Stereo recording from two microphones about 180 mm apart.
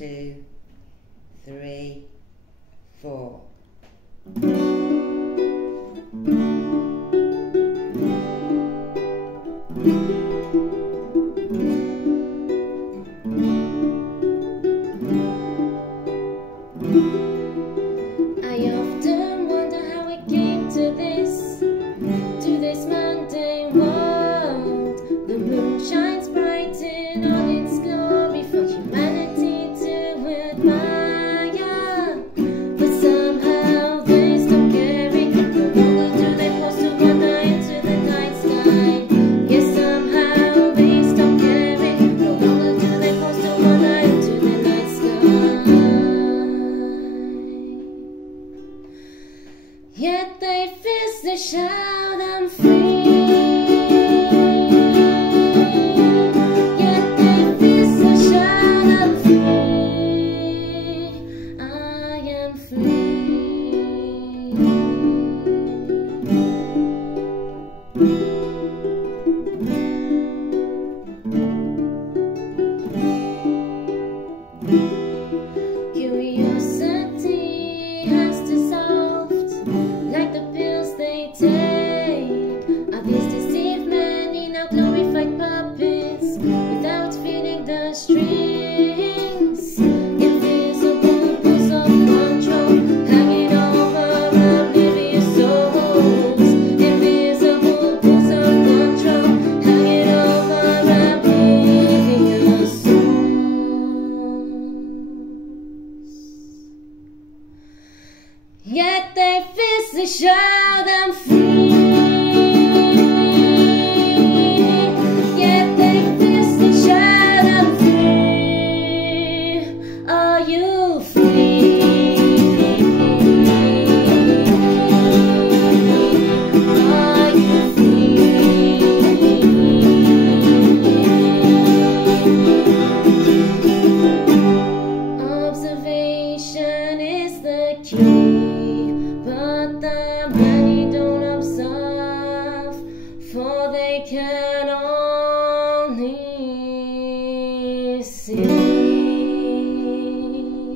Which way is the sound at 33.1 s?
55° left (ahead or behind).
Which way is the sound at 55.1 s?
55° left (ahead or behind).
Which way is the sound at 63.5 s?
55° left (ahead or behind).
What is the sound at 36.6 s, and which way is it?
Music, 55° left (ahead or behind).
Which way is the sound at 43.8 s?
50° left (ahead or behind).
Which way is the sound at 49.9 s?
55° left (ahead or behind).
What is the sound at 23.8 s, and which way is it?
Music, 50° left (ahead or behind).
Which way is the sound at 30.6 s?
50° left (ahead or behind).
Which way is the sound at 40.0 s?
55° left (ahead or behind).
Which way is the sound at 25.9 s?
55° left (ahead or behind).